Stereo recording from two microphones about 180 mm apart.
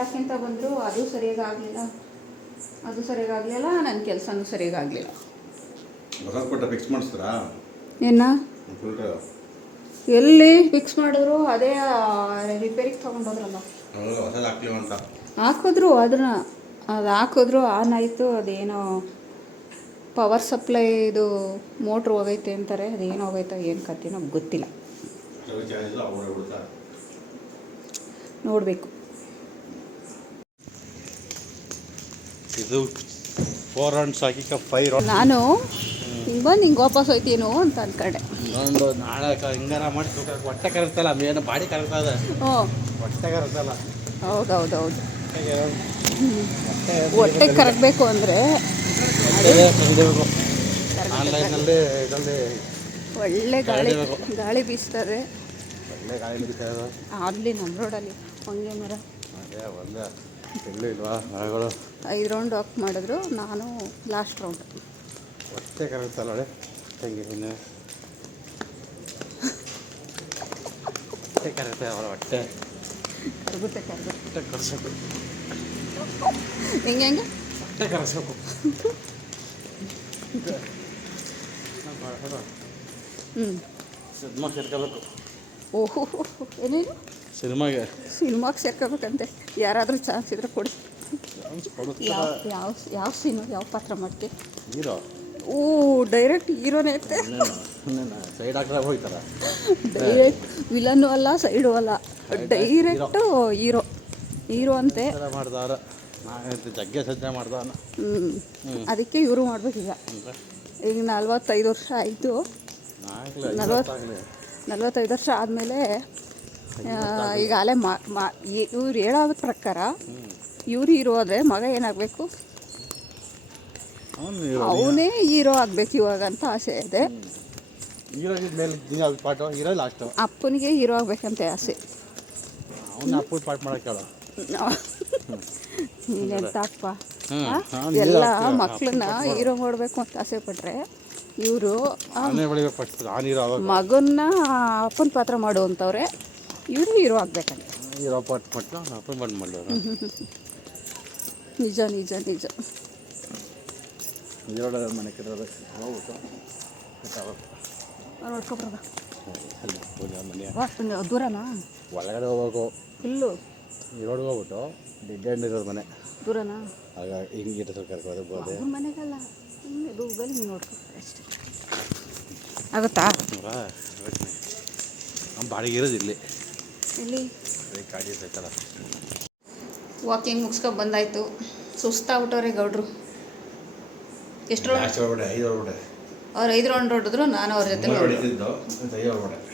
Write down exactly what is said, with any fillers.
ಯಾಕೆಂತ ಬಂದರೂ ಅದು ಸರಿಯಾಗಿ ಆಗಲಿಲ್ಲ, ಅದು ಸರಿಯಾಗಿ ಆಗಲಿಲ್ಲ, ನನ್ನ ಕೆಲಸನೂ ಸರಿಯಾಗಿ ಆಗಲಿಲ್ಲ. ಫಿಕ್ಸ್ ಮಾಡಿಸ್ತಾರಾ ಏನ? ಎಲ್ಲಿ ಫಿಕ್ಸ್ ಮಾಡಿದ್ರು ಅದೇ ರಿಪೇರಿಗೆ ತೊಗೊಂಡೋದ್ರಲ್ಲ. ಹಾಕಿದ್ರು ಅದನ್ನ, ಅದು ಹಾಕಿದ್ರು ಆನ್ ಆಯಿತು. ಅದೇನೋ ಪವರ್ ಸಪ್ಲೈ ಇದು ಮೋಟ್ರ್ ಹೋಗೈತೆ ಅಂತಾರೆ, ಅದೇನು ಹೋಗೈತೋ ಏನು ಕಥೆನೋ ಗೊತ್ತಿಲ್ಲ, ನೋಡಬೇಕು. ಇದು ಫೋರ್ ರೌಂಡ್ಸ್ ಹಾಕಿ ಫೈವ್ ರೌಂಡ್. ನಾನು ಹಿಂಗೆ ಬಂದು ಹಿಂಗೆ ವಾಪಸ್ ಹೋಯ್ತೀನೋ ಅಂತ ಅಂದ್ಕೊಂಡೆ. ಇನ್ನೊಂದು ನಾಳೆ ಹಿಂಗಾರ ಮಾಡಿ ಹೊಟ್ಟೆ ಕರಗ್ತಲ್ಲ, ಮೇನು ಬಾಡಿ ಕರಗ್ತದೆ. ಹ್ಞೂ ಹೊಟ್ಟೆ ಕರಗ್ತಲ್ಲ. ಹೌದೌದೌದು, ಹೊಟ್ಟೆ ಕರಗಬೇಕು ಅಂದರೆ ಆನ್ಲೈನಲ್ಲಿ ಇದರಲ್ಲಿ ಒಳ್ಳೆ ಗಾಳಿ ಗಾಳಿ ಬೀಸ್ತದೆ. ಒಳ್ಳೆ ಗಾಳಿ ಬೀಸ್ತದೆ ಅಲ್ಲಿ ನಮ್ಮ ರೋಡಲ್ಲಿ ಹೊಂಗೆ ಮರ. ಅದೇ ಒಂದೇ ಎಲ್ಲೂ ಇಲ್ವಾ ಮರಗಳು? ಐದು ರೌಂಡ್ ವಾಕ್ ಮಾಡಿದ್ರು, ನಾನು ಲಾಸ್ಟ್ ರೌಂಡ್. ಹೊಟ್ಟೆ ಕರಗುತ್ತಲ್ಲ ನೋಡಿ ಹೆಂಗೆ ಇನ್ನು ಹೊಟ್ಟೆ ಕರಗುತ್ತೆ. ಅವಳ ಹೊಟ್ಟೆ ಕರಗುತ್ತೆ ಕರಗುತ್ತೆ ಕರೆಸಬೇಕು. ಹೆಂಗೆ ಹೆಂಗೆ ಹೊಟ್ಟೆ ಕರೆಸಬೇಕು. ಹ್ಞೂ ಸಿನಿಮಾ ಸೇರ್ಕೋಬೇಕು. ಓಹೋ ಏನೇನು ಸಿನಿಮಾಗೆ ಸಿನಿಮಾಗೆ ಸೇರ್ಕೋಬೇಕಂತೆ. ಯಾರಾದರೂ ಚಾನ್ಸ್ ಇದ್ರೆ ಕೊಡಿ. ಯಾವ ಯಾವ ಯಾವ ಸಿನಿಮಾ ಯಾವ ಪಾತ್ರ ಮಾಡ್ತೀವಿ? ಹೀರೋ. ಓ ಡೈರೆಕ್ಟ್ ಹೀರೋನೇ ಐತೆ. ಸೈಡ್ ಹಾಕಿದಾಗ ಹೋಗ್ತಾರ. ಡೈರೆಕ್ಟ್ ವಿಲನ್ನು ಅಲ್ಲ ಸೈಡು ಅಲ್ಲ, ಡೈರೆಕ್ಟು ಹೀರೋ ಹೀರೋ ಅಂತೆ ಮಾಡ್ದವ್ರ. ಜಗ್ಗೆ ಸಜ್ಜೆ ಮಾಡ್ದವನ. ಹ್ಞೂ ಅದಕ್ಕೆ ಇವರು ಮಾಡ್ಬೇಕೀಗ. ಈಗ ನಲ್ವತ್ತೈದು ವರ್ಷ ಆಯಿತು. ನಲ್ವತ್ತು ನಲ್ವತ್ತೈದು ವರ್ಷ ಆದಮೇಲೆ ಈಗ ಅಲ್ಲೇ ಮಾ ಇವ್ರು ಹೇಳೋ ಪ್ರಕಾರ ಇವ್ರು ಹೀರೋ ಆದರೆ ಮಗ ಏನಾಗಬೇಕು? ಅವನೇ ಹೀರೋ ಆಗಬೇಕು ಇವಾಗ ಅಂತ ಆಸೆ ಇದೆ. ಅಪ್ಪನಿಗೆ ಹೀರೋ ಆಗ್ಬೇಕಂತ ಆಸೆ. ನೀನೆಂತಪ್ಪ ಎಲ್ಲ ಮಕ್ಕಳನ್ನ ಹೀರೋ ಮಾಡಬೇಕು ಅಂತ ಆಸೆ ಪಟ್ರೆ ಇವರು ಮಗನ್ನ ಅಪ್ಪನ ಪಾತ್ರ ಮಾಡುವಂಥವ್ರೆ. ಇವರು ಹೀರೋ ಆಗ್ಬೇಕಂತ. ನಿಜ ನಿಜ ನಿಜ. ದೂರನಾ? ಒಳಗಡೆ ಹೋಗ್ಬೇಕು ಫುಲ್ಲು. ಈ ರೋಡ್ಗೆ ಹೋಗ್ಬಿಟ್ಟು ಡೆಡ್ ಎಂಡ್ ಇರೋದು ಮನೆ. ದೂರನಾ? ಆಗ ಹಿಂಗೆ ಕರ್ಕೋದು ಮನೆಗಲ್ಲ, ಹಿಂಗೆ ಗೂಗಲ್ ಹಿಂಗೆ ನೋಡ್ಕೊತಾರೆ ಅಷ್ಟೇ. ಆಗುತ್ತಾ? ನಮ್ಮ ಬಾಡಿಗೆ ಇರೋದು ಇಲ್ಲಿ ಇಲ್ಲಿ ಗಾಡಿ ಇರ್ತೈತಲ್ಲ. ವಾಕಿಂಗ್ ಮುಗಿಸ್ಕೊಂಡು ಬಂದಾಯಿತು. ಸುಸ್ತಾಗ್ಬಿಟ್ಟವ್ರೆ ಗೌಡ್ರು. ಎಷ್ಟು ರೌಂಡ್? ಐದು ರೌಂಡ್. ಅವ್ರು ಐದು ರೌಂಡ್ ಹೊಡೆದ್ರು, ನಾನು ಅವ್ರ ಜೊತೆ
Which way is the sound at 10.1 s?
15° left (ahead or behind).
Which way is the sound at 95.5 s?
10° left (ahead or behind).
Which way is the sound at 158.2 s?
10° left (ahead or behind).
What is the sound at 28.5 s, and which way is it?
Speech, 15° right (ahead or behind).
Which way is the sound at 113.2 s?
10° right (ahead or behind).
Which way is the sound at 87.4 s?
5° left (ahead or behind).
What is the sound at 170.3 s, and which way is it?
Speech, 5° right (ahead or behind).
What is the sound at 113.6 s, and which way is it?
Speech, 10° left (ahead or behind).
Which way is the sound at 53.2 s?
10° left (ahead or behind).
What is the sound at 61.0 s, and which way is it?
Speech, 15° right (ahead or behind).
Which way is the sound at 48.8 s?
65° right (ahead or behind).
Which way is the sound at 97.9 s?
15° right (ahead or behind).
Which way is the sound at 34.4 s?
15° left (ahead or behind).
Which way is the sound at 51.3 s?
10° right (ahead or behind).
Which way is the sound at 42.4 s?
20° left (ahead or behind).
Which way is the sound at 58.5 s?
5° left (ahead or behind).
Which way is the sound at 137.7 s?
15° right (ahead or behind).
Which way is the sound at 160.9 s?
10° left (ahead or behind).